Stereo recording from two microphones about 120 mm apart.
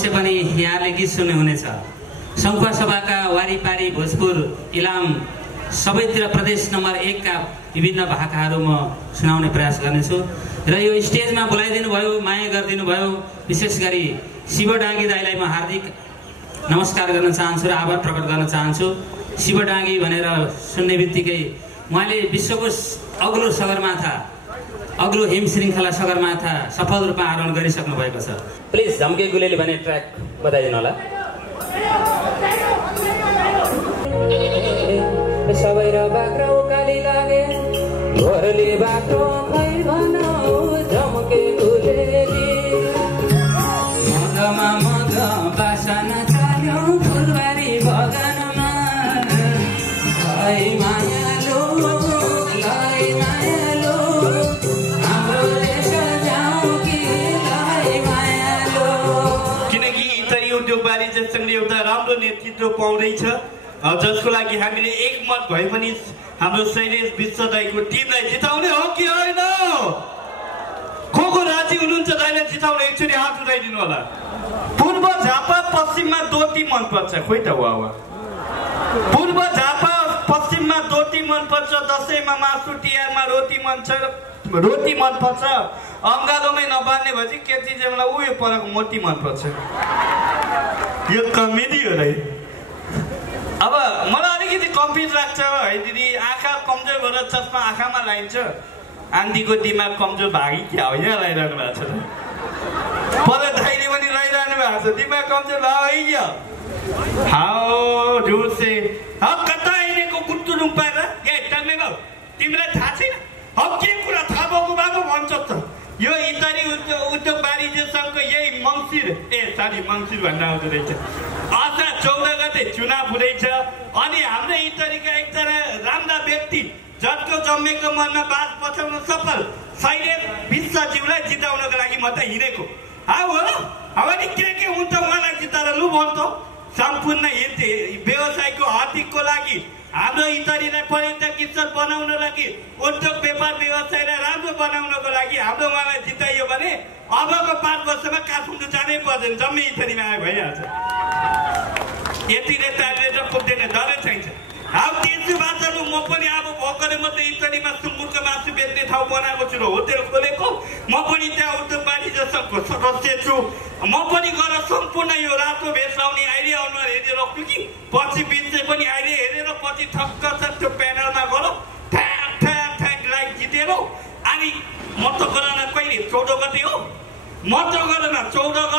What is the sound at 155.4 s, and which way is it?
Speech, 25° right (ahead or behind).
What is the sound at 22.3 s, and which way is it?
A man's voice, 25° right (ahead or behind).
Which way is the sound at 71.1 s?
20° right (ahead or behind).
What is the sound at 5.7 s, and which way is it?
A man's voice, 25° right (ahead or behind).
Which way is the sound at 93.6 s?
25° right (ahead or behind).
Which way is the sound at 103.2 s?
20° right (ahead or behind).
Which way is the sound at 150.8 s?
10° right (ahead or behind).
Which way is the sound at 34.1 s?
30° right (ahead or behind).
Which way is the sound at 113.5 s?
20° right (ahead or behind).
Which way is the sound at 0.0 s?
25° right (ahead or behind).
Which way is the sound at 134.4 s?
25° right (ahead or behind).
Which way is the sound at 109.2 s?
20° right (ahead or behind).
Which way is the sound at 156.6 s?
25° right (ahead or behind).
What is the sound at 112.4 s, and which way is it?
A man's voice, 20° right (ahead or behind).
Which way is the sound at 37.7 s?
35° right (ahead or behind).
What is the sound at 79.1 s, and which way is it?
A man's voice, 20° right (ahead or behind).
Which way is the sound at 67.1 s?
20° right (ahead or behind).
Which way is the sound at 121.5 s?
20° right (ahead or behind).